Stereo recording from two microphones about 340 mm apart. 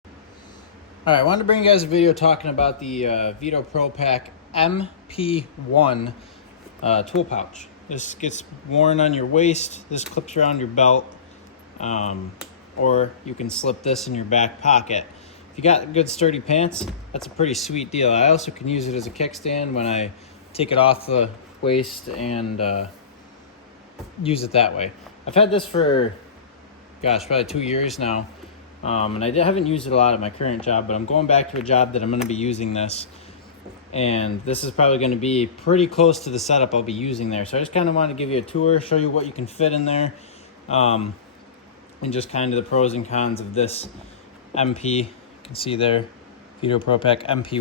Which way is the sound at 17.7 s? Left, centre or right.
Centre.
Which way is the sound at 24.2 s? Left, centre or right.
Centre.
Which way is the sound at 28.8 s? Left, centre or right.
Centre.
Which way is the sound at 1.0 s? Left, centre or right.
Centre.